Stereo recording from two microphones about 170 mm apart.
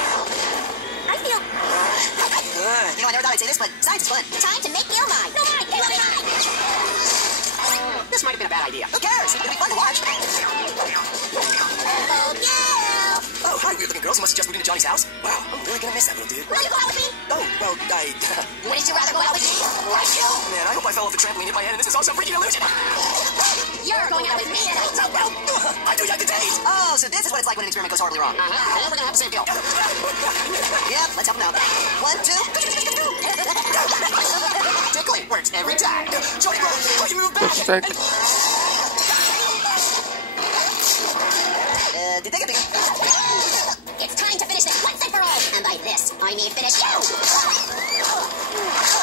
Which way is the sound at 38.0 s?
55° left (ahead or behind).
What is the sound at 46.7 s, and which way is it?
Speech, 60° left (ahead or behind).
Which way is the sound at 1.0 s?
45° left (ahead or behind).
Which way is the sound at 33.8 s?
55° left (ahead or behind).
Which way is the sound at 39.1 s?
55° left (ahead or behind).